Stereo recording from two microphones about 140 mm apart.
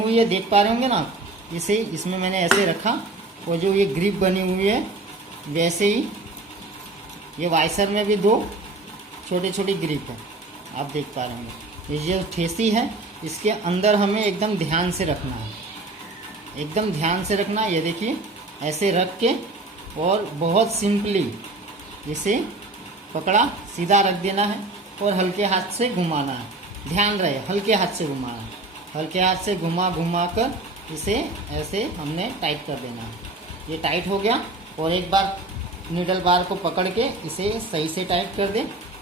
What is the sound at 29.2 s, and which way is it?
Speech, 55° right (ahead or behind).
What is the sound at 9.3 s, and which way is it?
Speech, 60° right (ahead or behind).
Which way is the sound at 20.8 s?
50° right (ahead or behind).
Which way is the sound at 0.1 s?
45° right (ahead or behind).